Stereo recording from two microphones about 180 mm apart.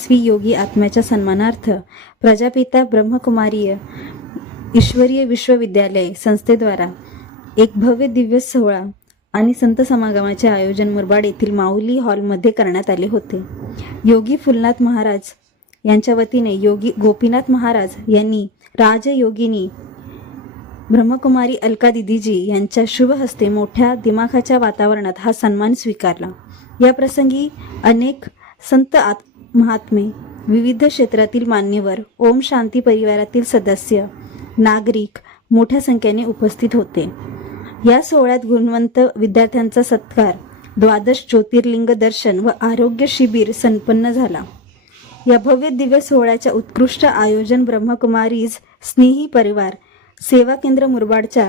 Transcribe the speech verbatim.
श्री योगी आत्म्याच्या सन्मानार्थ प्रजापिता ब्रह्मकुमारीय ईश्वरीय विश्वविद्यालय संस्थेद्वारा एक भव्य दिव्य सोहळा आणि संत समागमाचे आयोजन मुरबाड येथील माऊली हॉलमध्ये करण्यात आले होते. योगी फुलनाथ महाराज यांच्या वतीने योगी गोपीनाथ महाराज यांनी राजयोगिनी ब्रह्मकुमारी अलका दिदीजी यांच्या शुभ हस्ते मोठ्या दिमाखाच्या वातावरणात हा सन्मान स्वीकारला. या प्रसंगी अनेक संत महात्मे, विविध क्षेत्रातील मान्यवर, ओम शांती परिवारातील सदस्य, नागरिक मोठ्या संख्येने उपस्थित होते. या सोहळ्यात गुणवंत विद्यार्थ्यांचा सत्कार, द्वादश ज्योतिर्लिंग दर्शन व आरोग्य शिबिर संपन्न झाला. या भव्य दिव्य सोहळ्याच्या उत्कृष्ट आयोजन ब्रह्मकुमारीज स्नेही परिवार सेवा केंद्र मुरबाडच्या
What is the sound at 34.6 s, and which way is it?
A woman's voice, 80° left.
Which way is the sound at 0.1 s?
70° left (ahead or behind).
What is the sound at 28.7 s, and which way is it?
A woman's voice, 70° left (ahead or behind).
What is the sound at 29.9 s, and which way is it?
A woman's voice, 60° left (ahead or behind).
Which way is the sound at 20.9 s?
70° left (ahead or behind).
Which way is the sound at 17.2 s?
75° left (ahead or behind).